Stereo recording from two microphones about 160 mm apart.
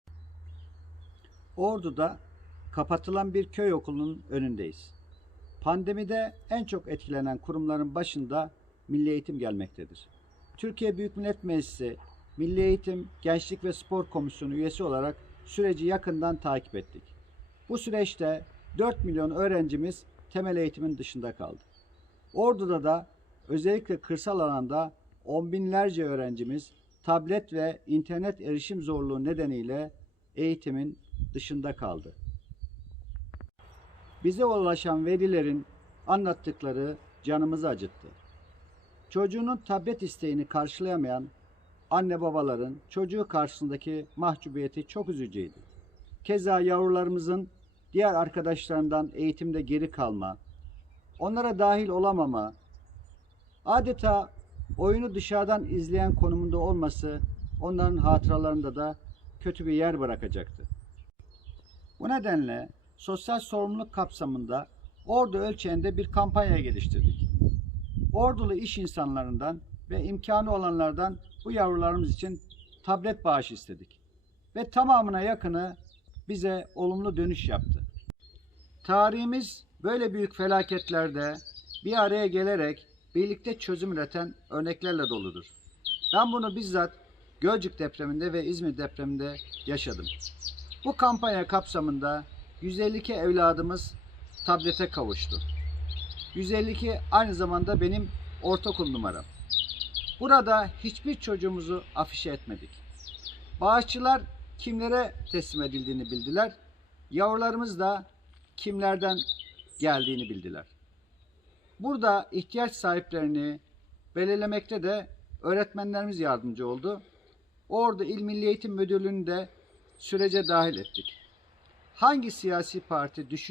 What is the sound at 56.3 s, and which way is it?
Speech, 15° right (ahead or behind).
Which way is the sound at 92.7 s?
35° right (ahead or behind).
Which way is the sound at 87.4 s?
30° right (ahead or behind).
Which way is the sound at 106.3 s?
35° right (ahead or behind).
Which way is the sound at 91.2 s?
15° right (ahead or behind).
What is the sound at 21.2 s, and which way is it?
Speech, 35° right (ahead or behind).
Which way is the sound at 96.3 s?
35° right (ahead or behind).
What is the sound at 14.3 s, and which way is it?
Speech, 10° right (ahead or behind).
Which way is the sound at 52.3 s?
35° right (ahead or behind).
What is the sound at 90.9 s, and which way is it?
Speech, 35° right (ahead or behind).